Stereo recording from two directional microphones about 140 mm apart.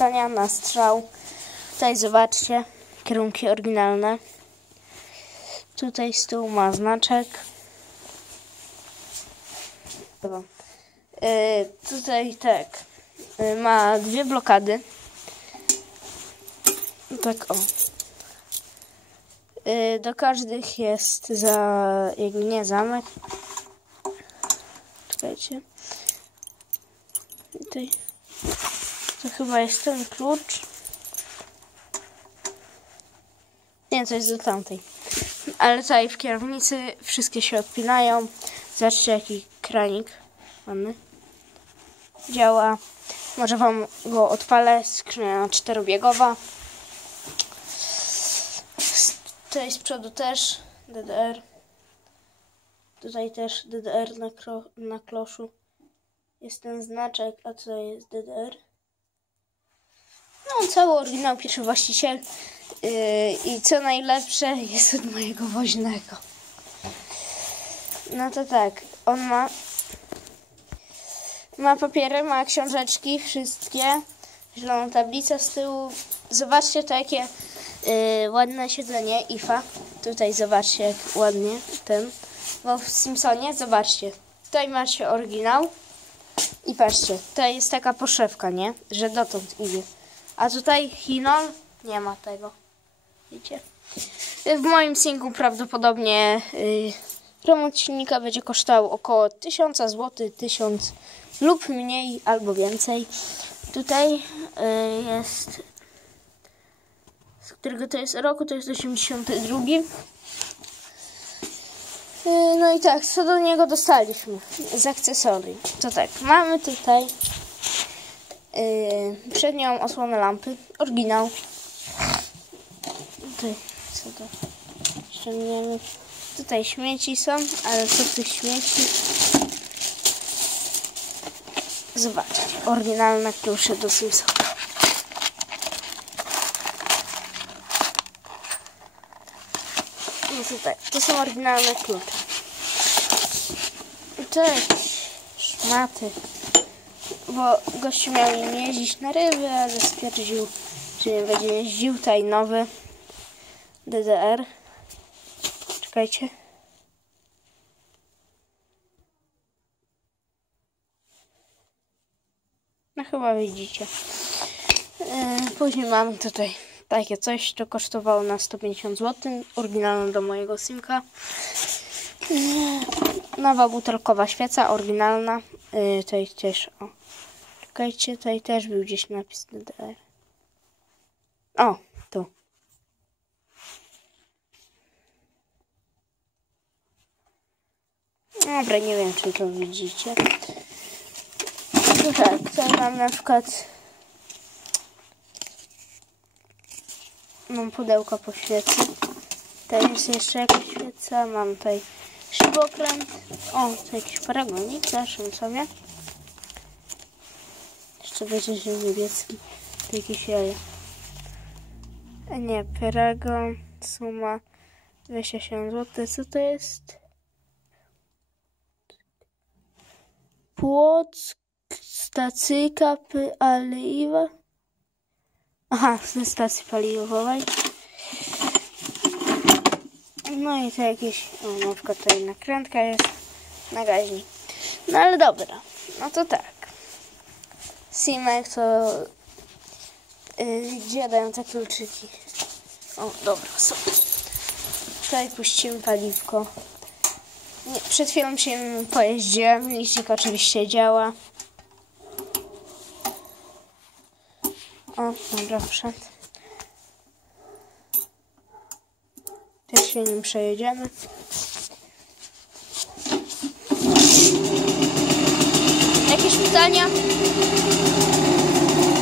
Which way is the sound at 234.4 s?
35° right (ahead or behind).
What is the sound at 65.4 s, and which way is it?
Speech, 5° left (ahead or behind).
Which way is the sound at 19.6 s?
10° right (ahead or behind).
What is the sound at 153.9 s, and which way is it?
Speech, 25° right (ahead or behind).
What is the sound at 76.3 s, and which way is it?
A woman's voice, 20° right (ahead or behind).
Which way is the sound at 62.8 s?
5° left (ahead or behind).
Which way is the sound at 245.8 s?
15° left (ahead or behind).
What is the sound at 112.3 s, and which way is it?
Child singing, 35° right (ahead or behind).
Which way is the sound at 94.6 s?
15° right (ahead or behind).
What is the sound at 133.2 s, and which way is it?
Speech, centre (ahead or behind).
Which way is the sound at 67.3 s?
10° right (ahead or behind).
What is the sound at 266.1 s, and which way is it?
Vehicle, centre (ahead or behind).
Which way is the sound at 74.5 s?
15° right (ahead or behind).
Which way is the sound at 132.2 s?
15° right (ahead or behind).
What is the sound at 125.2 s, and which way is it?
Speech, 35° right (ahead or behind).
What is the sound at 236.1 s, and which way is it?
A woman's voice, 25° right (ahead or behind).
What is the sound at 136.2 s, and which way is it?
Crumpling, 5° left (ahead or behind).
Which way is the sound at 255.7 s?
15° right (ahead or behind).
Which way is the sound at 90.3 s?
15° right (ahead or behind).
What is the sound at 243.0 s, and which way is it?
A woman's voice, centre (ahead or behind).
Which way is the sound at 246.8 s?
15° left (ahead or behind).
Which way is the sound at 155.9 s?
20° right (ahead or behind).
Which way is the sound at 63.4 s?
10° right (ahead or behind).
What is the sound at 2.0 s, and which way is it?
A woman's voice, 25° right (ahead or behind).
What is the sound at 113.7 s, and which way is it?
A woman's voice, 25° right (ahead or behind).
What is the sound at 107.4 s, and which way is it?
Speech, 5° right (ahead or behind).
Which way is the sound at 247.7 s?
Centre (ahead or behind).